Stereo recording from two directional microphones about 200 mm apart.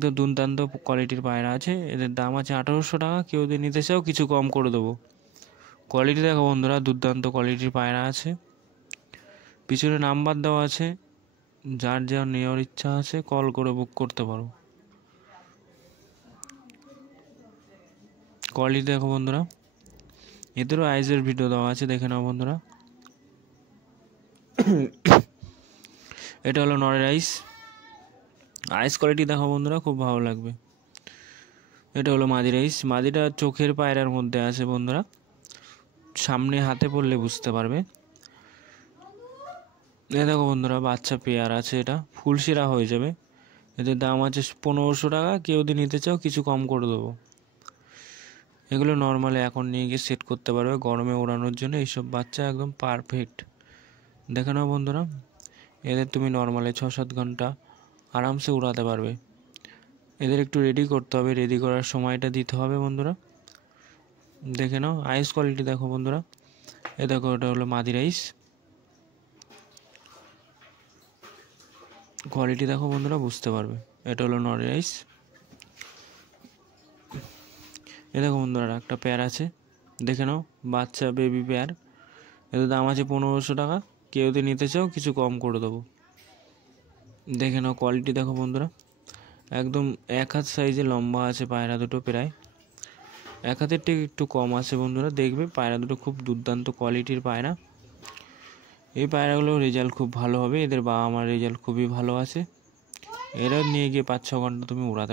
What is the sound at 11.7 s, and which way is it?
Speech, 45° right (ahead or behind).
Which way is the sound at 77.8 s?
40° right (ahead or behind).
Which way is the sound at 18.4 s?
45° right (ahead or behind).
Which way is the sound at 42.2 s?
45° right (ahead or behind).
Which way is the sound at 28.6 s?
45° right (ahead or behind).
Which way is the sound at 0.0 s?
45° right (ahead or behind).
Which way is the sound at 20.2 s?
45° right (ahead or behind).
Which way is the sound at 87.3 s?
45° right (ahead or behind).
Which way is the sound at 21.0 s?
45° right (ahead or behind).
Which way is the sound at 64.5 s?
50° right (ahead or behind).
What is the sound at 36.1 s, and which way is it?
Speech, 45° right (ahead or behind).